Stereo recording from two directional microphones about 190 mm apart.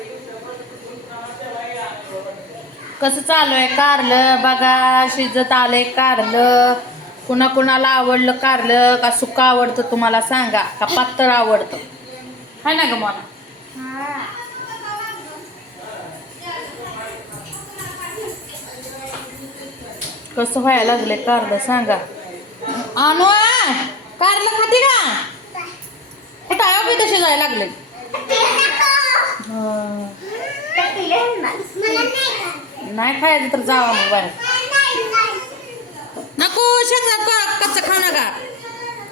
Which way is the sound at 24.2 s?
30° left (ahead or behind).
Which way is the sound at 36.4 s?
60° left (ahead or behind).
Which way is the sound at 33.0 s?
15° left (ahead or behind).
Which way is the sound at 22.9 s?
20° left (ahead or behind).